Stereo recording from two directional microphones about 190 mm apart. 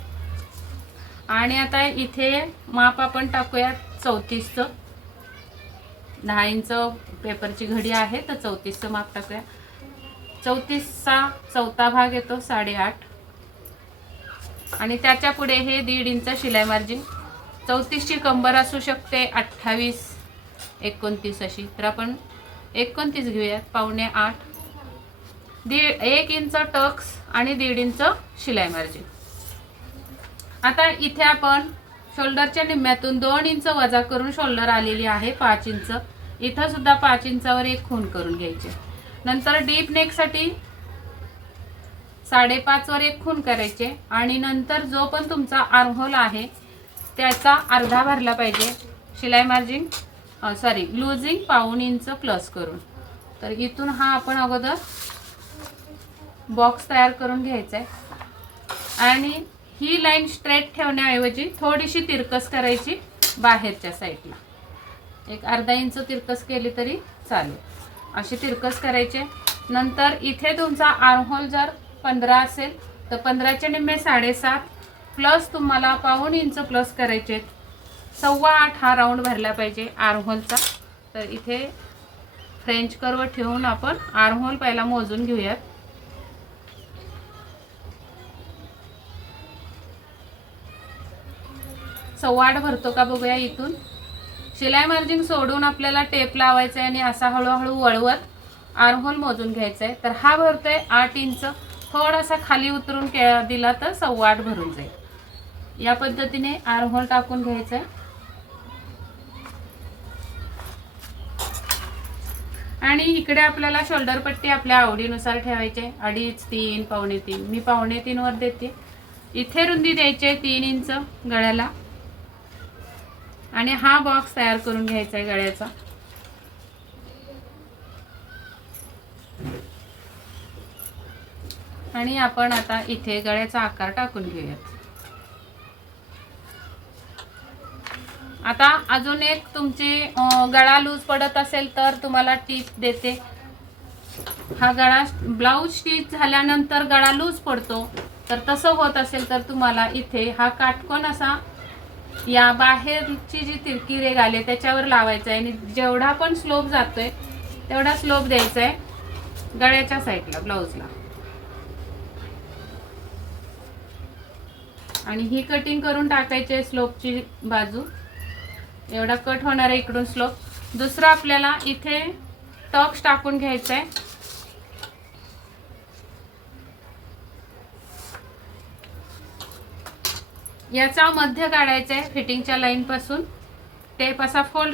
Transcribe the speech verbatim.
आणि आता इथे माप आपण टाकूया चौतीसचं. दहा इंच पेपरची घडी आहे तर चौतीसचं माप टाकूया. चौतीसचा चौथा भाग येतो साडेआठ आणि त्याच्या पुढे हे दीड इंच शिलाई मार्जिन. चौतीसची कंबर असू शकते अठ्ठावीस एकोणतीस अशी, तर आपण एकोणतीस घेऊयात. पावणे आठ, दीड एक इंच टक्स आणि दीड इंच शिलाई मार्जिन. आता इथे आपण शोल्डरच्या निम्म्यातून दोन इंच वजा करून शोल्डर आलेली आहे पाच इंच. इथं सुद्धा पाच इंचावर एक खूण करून घ्यायचे. नंतर डीप नेकसाठी साडेपाच वर एक खूण करायचे आणि नंतर जो पण तुमचा आर्महोल आहे त्याचा अर्धा भरला पाहिजे. शिलाई मार्जिन सॉरी लूजिंग पाऊण इंच प्लस करून. तर इथून हा आपण अगोदर बॉक्स तयार करून घ्यायचा आहे आणि ही लाईन स्ट्रेट ठेवण्याऐवजी थोडीशी तिरकस करायची बाहेरच्या साईडला. एक अर्धा इंच तिरकस केली तरी चालेल, अशी तिरकस करायचे. नंतर इथे तुमचा आर्महोल जर पंधरा असेल तर पंधराचे निम्मे साडेसात प्लस तुम्हाला पाऊण इंच प्लस करायचे. सव्वा आठ हा राऊंड भरला पाहिजे आर्महोलचा. तर इथे फ्रेंच कर्व ठेवून आपण आर्महोल पहिला मोजून घेऊयात. सव्वा आठ भरतो का बघूया. इथून शिलाई मार्जिन सोडून आपल्याला टेप लावायचा आहे आणि असा हळूहळू वळवत आर्महोल मोजून घ्यायचा आहे. तर हा भरतोय आठ इंच. थोडासा खाली उतरून दिला तर सव्वा आठ भरून जाईल. या पद्धतीने आर्महोल टाकून घ्यायचा आहे. आणि इकडे आपल्याला शोल्डर पट्टी आपल्या आवडीनुसार ठेवायचे. अडीच, तीन, पावणे तीन. मी पावणे तीन वर देते. इथे रुंदी द्यायची तीन इंच गळ्याला आणि हा बॉक्स तयार करून घ्यायचा आहे गळ्याचा. आणि आपण आता इथे गळ्याचा आकार टाकून घेऊयात. आता अजून एक तुमची गळा लूज पडत असेल तर तुम्हाला टिप देते. हा गळा ब्लाऊज स्टिच झाल्यानंतर गळा लूज पडतो, तर तसं होत असेल तर तुम्हाला इथे हा काटकोन असा या बाहेरची जी तिरकी रेघ आली त्याच्यावर लावायचा आहे आणि जेवढा पण स्लोप जातोय तेवढा स्लोप द्यायचा आहे गळ्याच्या साईडला ब्लाऊजला. आणि ही कटिंग करून टाकायची आहे स्लोपची बाजू. एवढा कट होणार आहे इकडून स्लोप. दुसरा आपल्याला इथे टक्स टाकून घ्यायचा आहे. याचा मध्य काढायचा आहे फिटिंगच्या लाईन पासून. टेप असा फोल्ड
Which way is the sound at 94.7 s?
10° left (ahead or behind).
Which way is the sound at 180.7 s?
5° left (ahead or behind).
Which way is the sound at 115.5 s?
10° left (ahead or behind).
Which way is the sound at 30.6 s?
10° left (ahead or behind).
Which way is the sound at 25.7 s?
5° left (ahead or behind).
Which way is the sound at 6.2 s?
10° left (ahead or behind).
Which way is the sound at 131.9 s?
10° left (ahead or behind).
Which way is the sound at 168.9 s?
20° left (ahead or behind).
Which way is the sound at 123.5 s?
10° left (ahead or behind).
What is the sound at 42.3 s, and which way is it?
A woman's voice, 10° left (ahead or behind).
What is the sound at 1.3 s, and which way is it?
Speech, 10° left (ahead or behind).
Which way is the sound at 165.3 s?
15° left (ahead or behind).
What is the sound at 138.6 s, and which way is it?
Speech, 5° left (ahead or behind).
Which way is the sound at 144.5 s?
10° left (ahead or behind).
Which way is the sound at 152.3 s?
15° left (ahead or behind).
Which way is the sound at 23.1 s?
Centre (ahead or behind).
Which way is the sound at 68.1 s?
15° left (ahead or behind).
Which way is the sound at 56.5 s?
10° left (ahead or behind).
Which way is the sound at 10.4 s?
10° left (ahead or behind).